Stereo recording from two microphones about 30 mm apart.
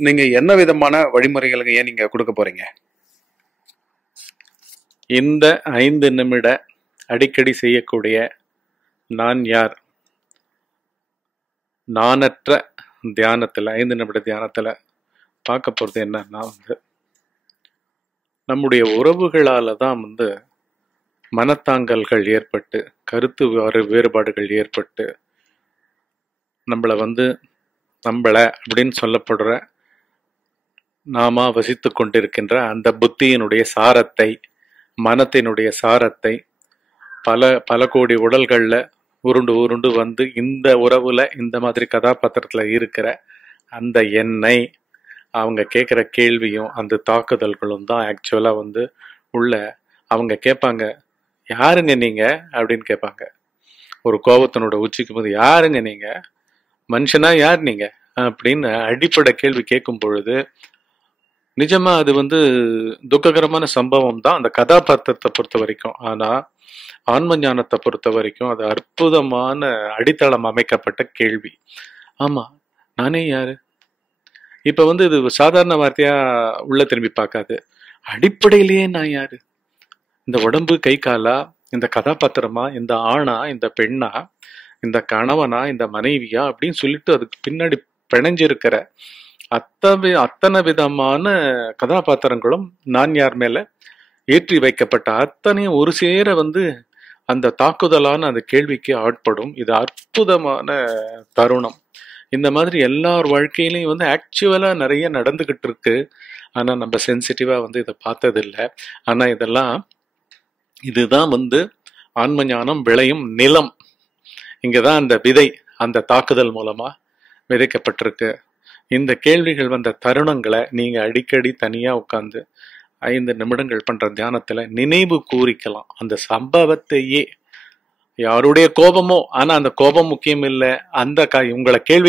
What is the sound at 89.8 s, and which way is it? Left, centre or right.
Speech, centre.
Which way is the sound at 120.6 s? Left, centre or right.
Centre.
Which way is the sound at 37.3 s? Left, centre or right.
Centre.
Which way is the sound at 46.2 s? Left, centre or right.
Centre.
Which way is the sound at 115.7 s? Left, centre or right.
Centre.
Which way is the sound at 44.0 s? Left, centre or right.
Centre.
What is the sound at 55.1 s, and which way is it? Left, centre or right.
Speech, centre.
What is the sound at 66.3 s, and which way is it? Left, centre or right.
Speech, centre.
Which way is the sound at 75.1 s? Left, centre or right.
Centre.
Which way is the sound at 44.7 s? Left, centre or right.
Centre.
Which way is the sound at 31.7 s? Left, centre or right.
Centre.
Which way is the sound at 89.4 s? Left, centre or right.
Centre.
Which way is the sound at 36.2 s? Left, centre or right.
Centre.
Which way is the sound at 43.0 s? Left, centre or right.
Centre.